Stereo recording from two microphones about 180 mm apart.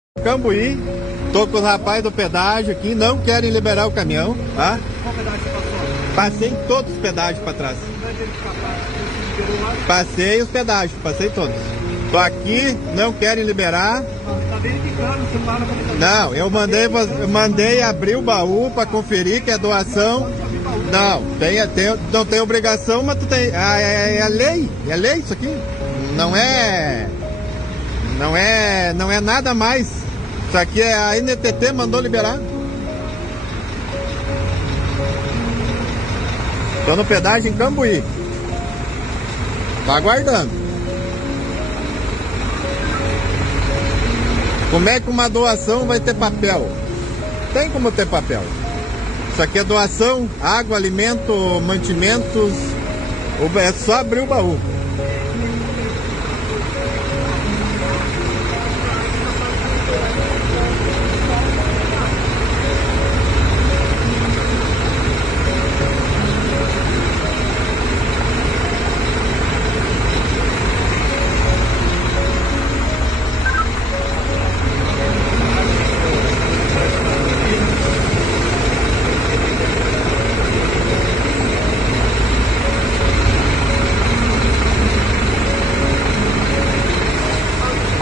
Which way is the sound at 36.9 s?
15° right (ahead or behind).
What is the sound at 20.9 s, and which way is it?
A man's voice, 20° right (ahead or behind).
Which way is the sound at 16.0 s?
20° right (ahead or behind).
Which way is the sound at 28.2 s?
20° right (ahead or behind).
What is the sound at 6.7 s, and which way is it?
A man's voice, 15° right (ahead or behind).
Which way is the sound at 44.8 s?
20° right (ahead or behind).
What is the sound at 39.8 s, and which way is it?
A man's voice, 25° right (ahead or behind).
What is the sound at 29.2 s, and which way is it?
A man's voice, 20° right (ahead or behind).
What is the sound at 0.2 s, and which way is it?
Speech, centre (ahead or behind).